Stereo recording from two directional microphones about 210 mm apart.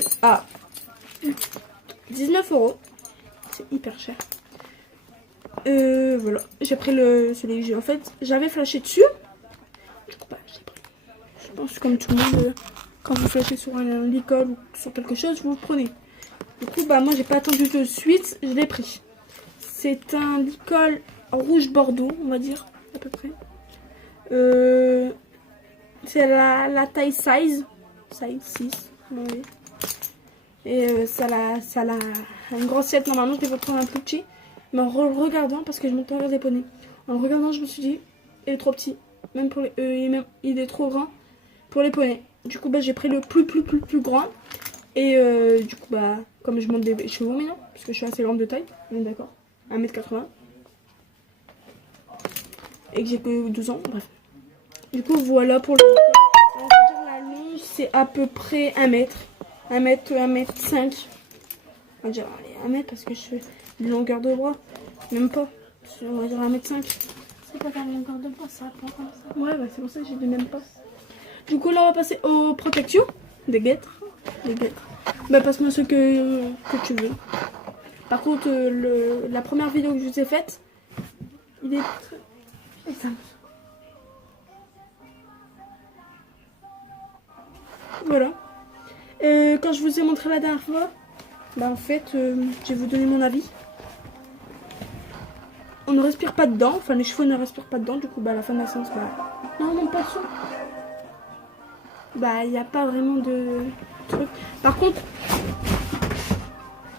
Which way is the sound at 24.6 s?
45° left (ahead or behind).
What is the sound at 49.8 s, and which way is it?
Speech, 50° left (ahead or behind).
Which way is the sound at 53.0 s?
50° left (ahead or behind).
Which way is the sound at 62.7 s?
45° left (ahead or behind).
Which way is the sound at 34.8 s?
50° left (ahead or behind).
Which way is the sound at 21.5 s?
50° left (ahead or behind).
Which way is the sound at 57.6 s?
25° left (ahead or behind).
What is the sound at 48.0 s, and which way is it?
Speech, 35° left (ahead or behind).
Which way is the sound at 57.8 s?
50° left (ahead or behind).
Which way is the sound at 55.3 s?
50° left (ahead or behind).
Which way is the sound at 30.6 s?
50° left (ahead or behind).